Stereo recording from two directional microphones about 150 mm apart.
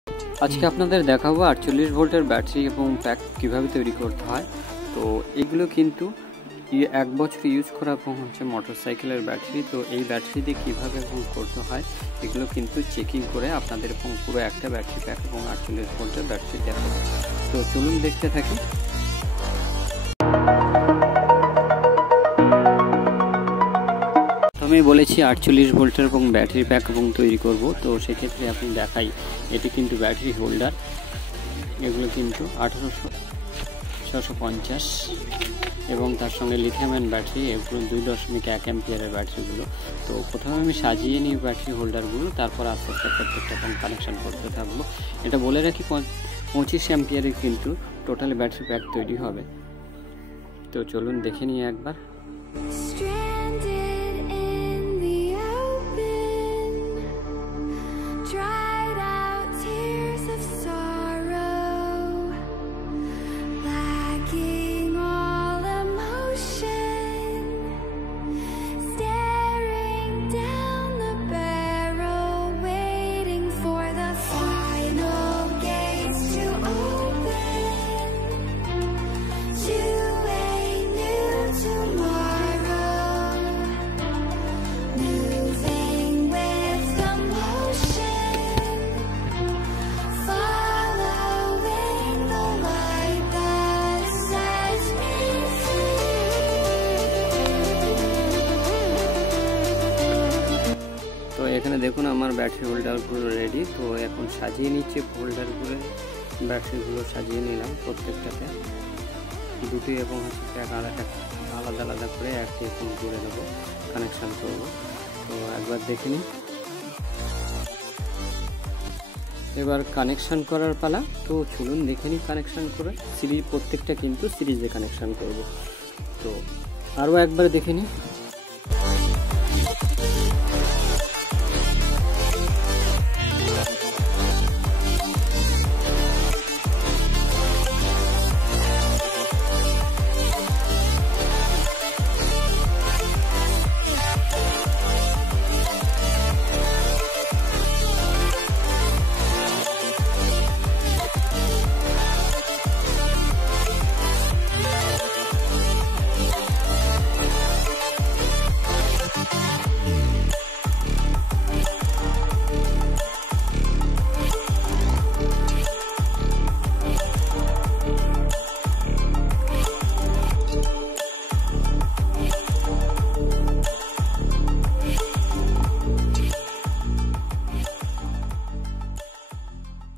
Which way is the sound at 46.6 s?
20° left (ahead or behind).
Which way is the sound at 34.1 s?
30° left (ahead or behind).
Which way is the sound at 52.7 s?
Centre (ahead or behind).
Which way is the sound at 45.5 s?
35° left (ahead or behind).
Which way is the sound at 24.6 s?
55° left (ahead or behind).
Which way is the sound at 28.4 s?
30° left (ahead or behind).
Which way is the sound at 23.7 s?
Centre (ahead or behind).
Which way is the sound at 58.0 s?
Centre (ahead or behind).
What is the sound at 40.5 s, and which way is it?
Speech, 30° left (ahead or behind).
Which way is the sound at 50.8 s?
25° left (ahead or behind).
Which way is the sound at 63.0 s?
Centre (ahead or behind).